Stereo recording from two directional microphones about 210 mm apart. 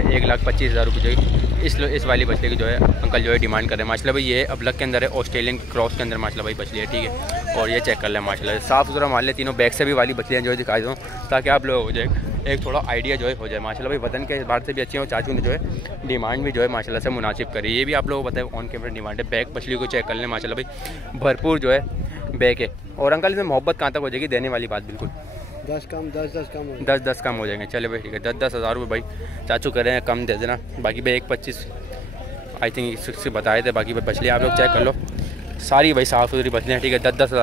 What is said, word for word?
एक लाख पच्चीस हज़ार रुपये जो है इस इस वाली बछले की जो है अंकल जो है डिमांड कर रहे हैं। माशाल्लाह भाई ये अबलग के अंदर है, ऑस्ट्रेलियन क्रॉस के अंदर माशाल्लाह भाई बछली है, ठीक है। और ये चेक कर लें माशाल्लाह साफ़ सुथरा माल है। तीनों बैक से भी वाली बछलियाँ जो है दिखा दूँ ताकि आप लोग हो जाए एक थोड़ा आइडिया जो है हो जाए। माशाल्लाह भाई वतन के बाहर से भी अच्छी हो, चाचू ने जो है डिमांड भी जो है माशाल्लाह से मुनासिब करी। ये भी आप लोगों को पता है ऑन कैमरा डिमांड है। बैक बछली को चेक कर लें माशाल्लाह भाई भरपूर जो है बैक है। और अंकल इसमें मोहब्बत कहाँ तक हो जाएगी देने वाली बात? बिल्कुल दस कम दस दस कम दस दस कम हो जाएंगे। चले भाई ठीक है, दस दस हज़ार रुपये भाई चाचू कर रहे हैं, कम दे देना। बाकी भाई एक पच्चीस आई थिंक सिक्स बताए थे। बाकी भाई बछलियाँ आप लोग चेक कर लो, सारी भाई साफ़ सुथरी बछलियाँ, ठीक है। दस दस हज़ार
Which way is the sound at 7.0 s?
50° left (ahead or behind).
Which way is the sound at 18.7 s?
5° left (ahead or behind).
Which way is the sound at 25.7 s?
50° left (ahead or behind).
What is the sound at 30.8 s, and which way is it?
Speech, 10° right (ahead or behind).